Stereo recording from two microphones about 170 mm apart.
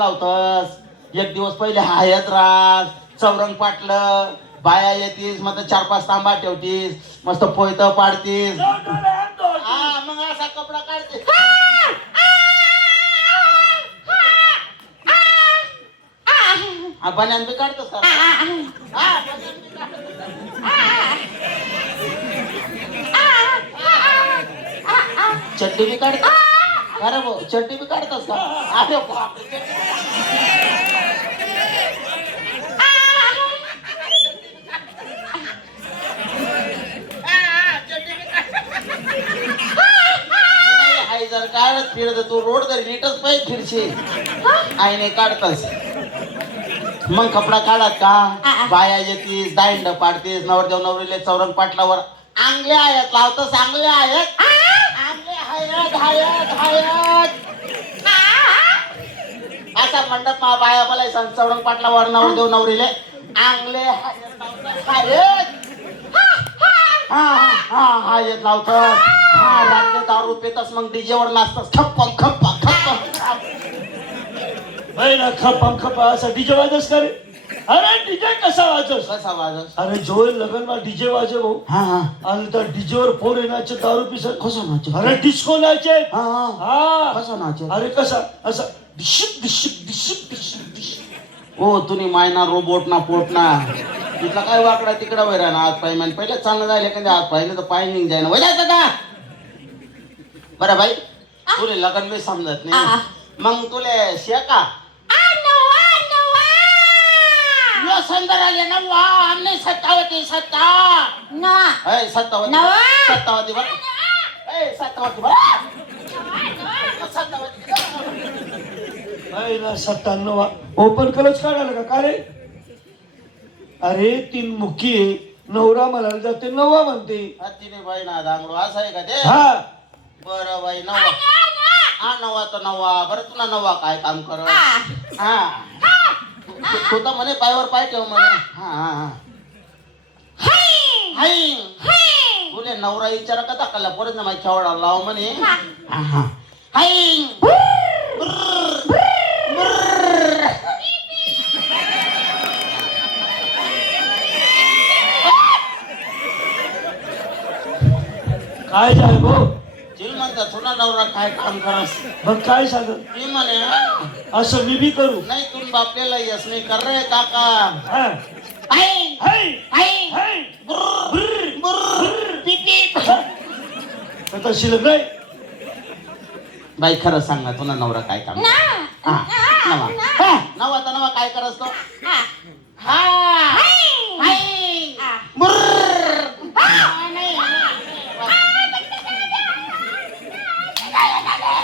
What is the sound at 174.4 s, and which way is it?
Speech, 25° left (ahead or behind).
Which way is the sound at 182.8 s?
25° left (ahead or behind).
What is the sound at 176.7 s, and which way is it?
A child's voice, 25° left (ahead or behind).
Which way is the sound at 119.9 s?
25° left (ahead or behind).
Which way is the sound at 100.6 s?
25° left (ahead or behind).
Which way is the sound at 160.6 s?
25° left (ahead or behind).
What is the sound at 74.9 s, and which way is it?
A man's voice, 25° left (ahead or behind).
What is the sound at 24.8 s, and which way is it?
Snicker, 25° left (ahead or behind).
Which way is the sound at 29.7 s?
45° right (ahead or behind).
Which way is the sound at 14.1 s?
30° left (ahead or behind).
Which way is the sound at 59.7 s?
25° left (ahead or behind).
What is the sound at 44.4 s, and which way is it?
Speech, 25° left (ahead or behind).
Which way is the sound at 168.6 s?
25° left (ahead or behind).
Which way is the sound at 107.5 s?
25° left (ahead or behind).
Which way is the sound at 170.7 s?
25° left (ahead or behind).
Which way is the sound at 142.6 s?
25° left (ahead or behind).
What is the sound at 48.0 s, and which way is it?
Speech, 25° left (ahead or behind).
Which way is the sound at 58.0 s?
25° left (ahead or behind).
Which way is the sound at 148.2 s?
25° left (ahead or behind).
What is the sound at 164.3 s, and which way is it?
A child's voice, 25° left (ahead or behind).